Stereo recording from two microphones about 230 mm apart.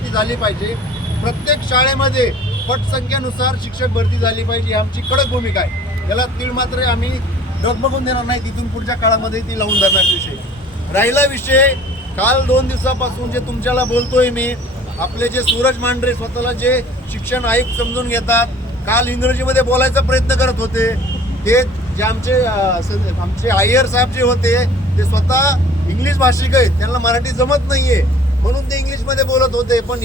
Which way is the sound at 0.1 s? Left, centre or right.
Centre.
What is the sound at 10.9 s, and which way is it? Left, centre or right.
Speech, centre.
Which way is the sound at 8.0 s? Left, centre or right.
Left.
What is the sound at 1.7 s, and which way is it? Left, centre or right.
Speech, centre.